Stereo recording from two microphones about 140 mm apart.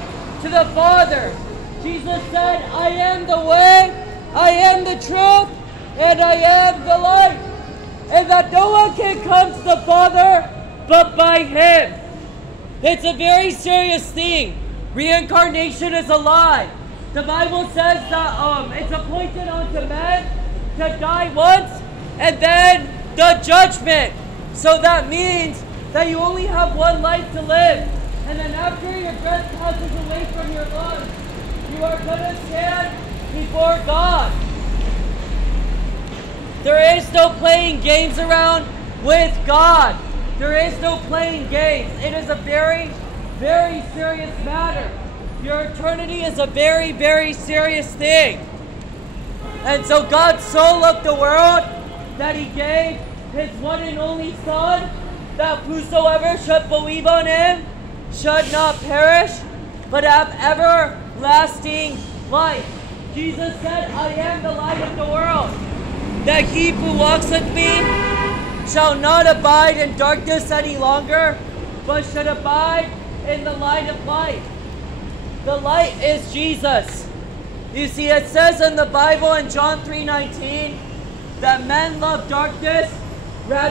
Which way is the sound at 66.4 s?
5° left (ahead or behind).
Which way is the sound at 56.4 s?
15° left (ahead or behind).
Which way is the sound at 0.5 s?
40° left (ahead or behind).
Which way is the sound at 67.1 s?
10° left (ahead or behind).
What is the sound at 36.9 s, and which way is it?
Speech, 25° left (ahead or behind).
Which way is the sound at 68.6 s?
15° left (ahead or behind).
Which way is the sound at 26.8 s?
30° left (ahead or behind).